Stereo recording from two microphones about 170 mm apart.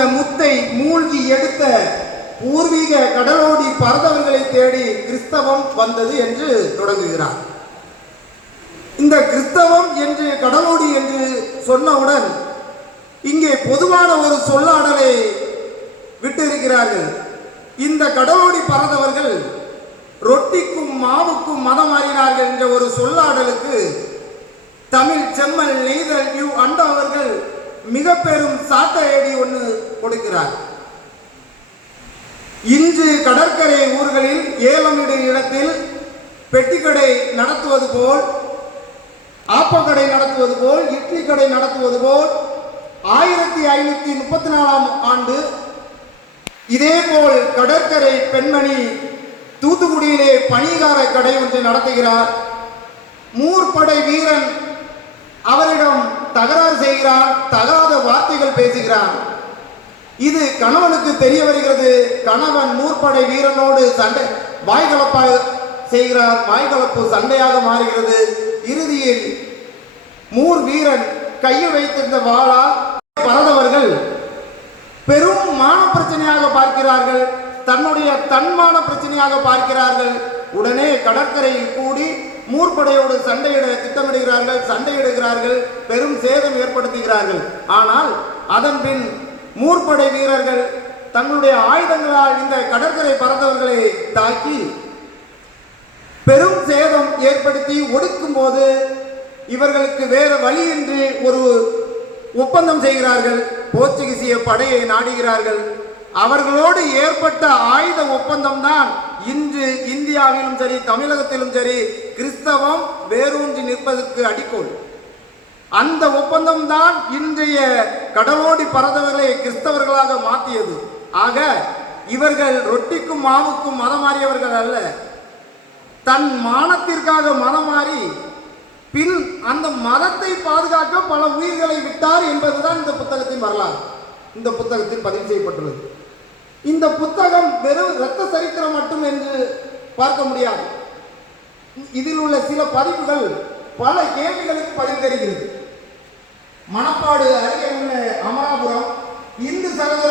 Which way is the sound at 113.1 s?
35° left (ahead or behind).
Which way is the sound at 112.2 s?
35° left (ahead or behind).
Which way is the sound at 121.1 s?
30° left (ahead or behind).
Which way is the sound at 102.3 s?
30° left (ahead or behind).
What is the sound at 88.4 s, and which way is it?
A woman's voice, 35° left (ahead or behind).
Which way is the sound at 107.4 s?
30° left (ahead or behind).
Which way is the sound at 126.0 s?
30° left (ahead or behind).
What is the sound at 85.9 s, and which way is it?
A woman's voice, 35° left (ahead or behind).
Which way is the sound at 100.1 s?
30° left (ahead or behind).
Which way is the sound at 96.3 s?
30° left (ahead or behind).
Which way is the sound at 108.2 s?
30° left (ahead or behind).